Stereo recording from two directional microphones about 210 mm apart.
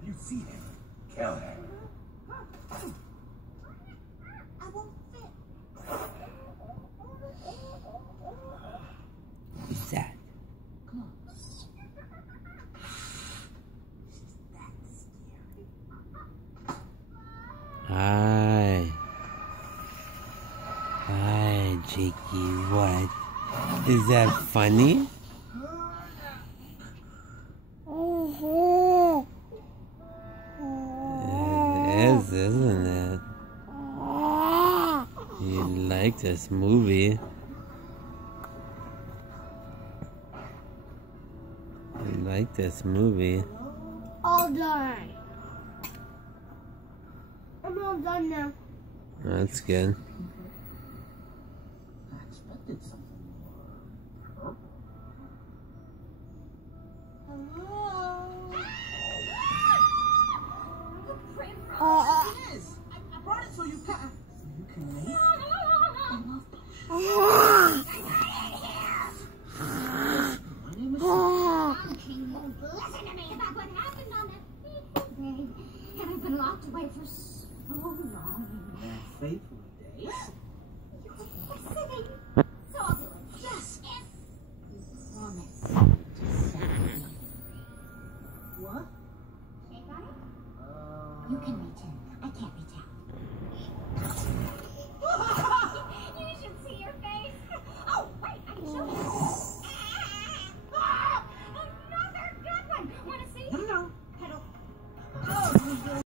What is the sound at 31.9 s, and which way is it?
Music, 50° right (ahead or behind).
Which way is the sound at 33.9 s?
5° right (ahead or behind).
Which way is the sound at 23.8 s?
50° right (ahead or behind).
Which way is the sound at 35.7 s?
45° right (ahead or behind).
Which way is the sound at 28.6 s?
5° right (ahead or behind).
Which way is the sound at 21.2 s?
50° right (ahead or behind).